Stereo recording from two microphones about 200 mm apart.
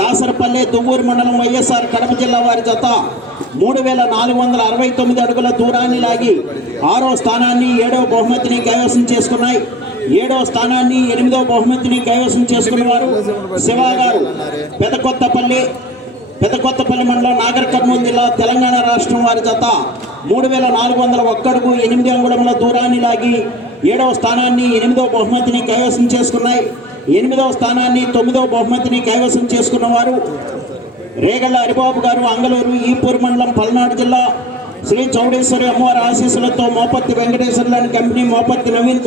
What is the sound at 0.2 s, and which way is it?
A man's voice, 30° right (ahead or behind).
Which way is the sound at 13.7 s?
30° right (ahead or behind).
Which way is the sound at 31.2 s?
30° right (ahead or behind).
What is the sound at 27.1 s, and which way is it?
A man's voice, 30° right (ahead or behind).